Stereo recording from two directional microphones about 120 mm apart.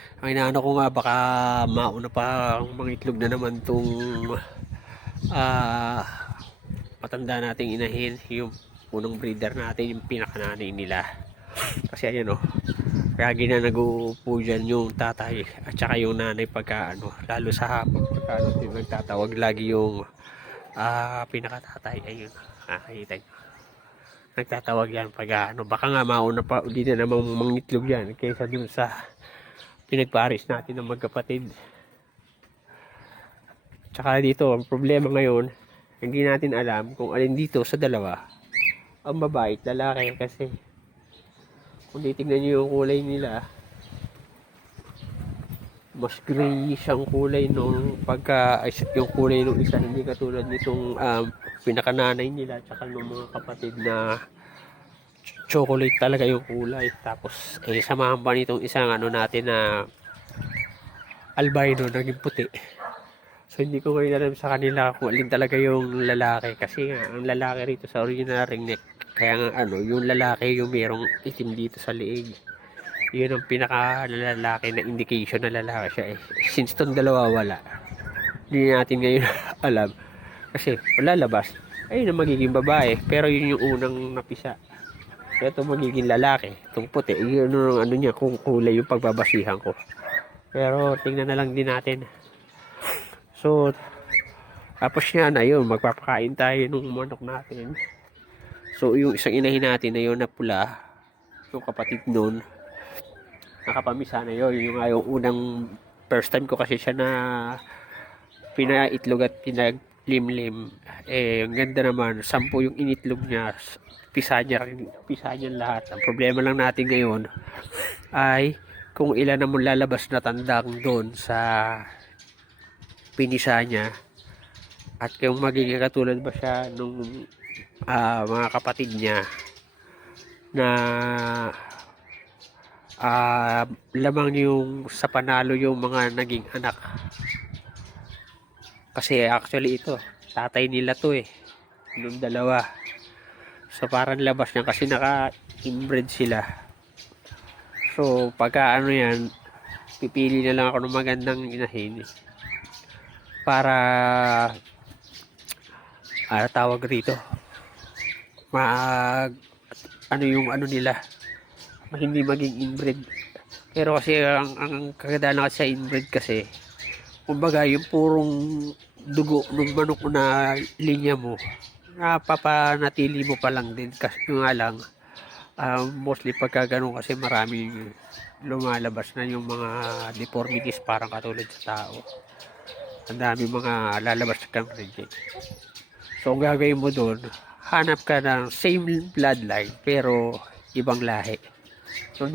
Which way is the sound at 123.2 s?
15° left (ahead or behind).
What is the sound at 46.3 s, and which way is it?
Speech, 10° left (ahead or behind).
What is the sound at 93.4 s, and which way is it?
Speech, 15° left (ahead or behind).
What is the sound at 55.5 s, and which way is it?
Speech, 5° left (ahead or behind).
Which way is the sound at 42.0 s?
10° left (ahead or behind).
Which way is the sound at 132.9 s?
5° left (ahead or behind).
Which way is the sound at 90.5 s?
30° left (ahead or behind).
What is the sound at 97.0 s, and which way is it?
Speech, 25° left (ahead or behind).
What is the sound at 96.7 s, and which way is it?
A man's voice, 40° left (ahead or behind).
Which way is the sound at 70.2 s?
5° right (ahead or behind).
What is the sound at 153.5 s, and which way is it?
Speech, 5° left (ahead or behind).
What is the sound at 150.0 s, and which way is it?
Speech, 5° left (ahead or behind).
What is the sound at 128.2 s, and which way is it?
A man's voice, 5° left (ahead or behind).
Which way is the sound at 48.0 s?
10° left (ahead or behind).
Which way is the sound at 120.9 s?
25° left (ahead or behind).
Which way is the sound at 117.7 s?
30° left (ahead or behind).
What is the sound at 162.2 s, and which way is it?
Speech, 5° right (ahead or behind).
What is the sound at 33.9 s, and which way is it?
Speech, 10° left (ahead or behind).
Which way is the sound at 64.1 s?
5° right (ahead or behind).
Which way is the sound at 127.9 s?
10° left (ahead or behind).